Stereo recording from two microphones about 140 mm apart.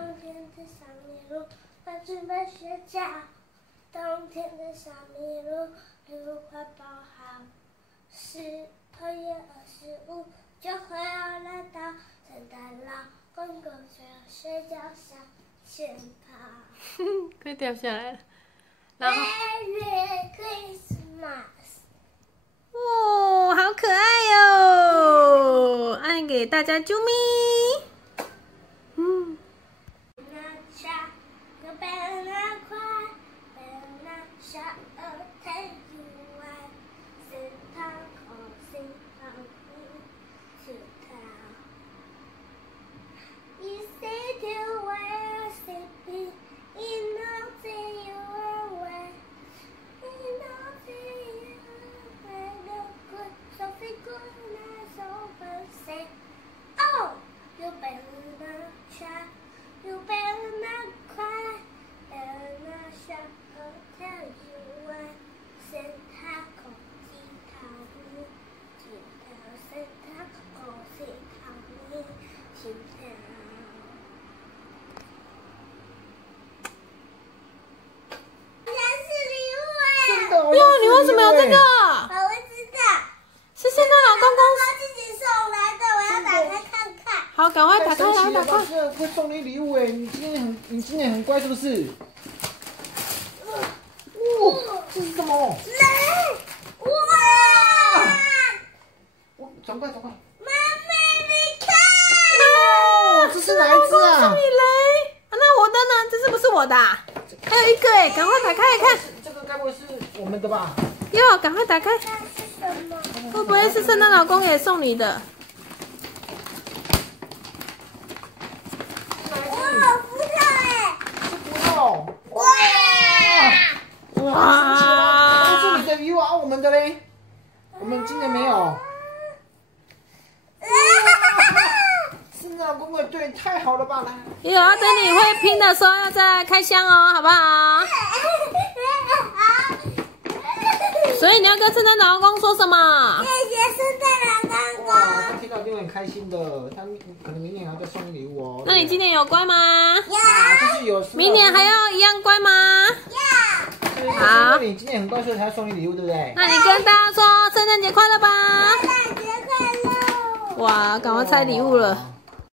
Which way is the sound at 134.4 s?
35° left (ahead or behind).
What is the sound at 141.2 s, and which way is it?
A woman's voice, 40° left (ahead or behind).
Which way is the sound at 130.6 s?
25° right (ahead or behind).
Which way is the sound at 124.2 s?
25° left (ahead or behind).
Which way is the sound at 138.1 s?
10° right (ahead or behind).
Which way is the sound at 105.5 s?
40° left (ahead or behind).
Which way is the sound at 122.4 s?
10° right (ahead or behind).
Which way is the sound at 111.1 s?
20° left (ahead or behind).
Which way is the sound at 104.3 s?
35° left (ahead or behind).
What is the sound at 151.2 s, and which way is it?
Child singing, 35° left (ahead or behind).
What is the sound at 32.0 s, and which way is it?
Child singing, centre (ahead or behind).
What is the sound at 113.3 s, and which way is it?
A woman's voice, 30° left (ahead or behind).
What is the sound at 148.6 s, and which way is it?
A woman's voice, 45° left (ahead or behind).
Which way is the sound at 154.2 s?
15° left (ahead or behind).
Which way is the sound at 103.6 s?
90° right.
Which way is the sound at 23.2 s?
5° right (ahead or behind).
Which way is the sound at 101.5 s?
25° right (ahead or behind).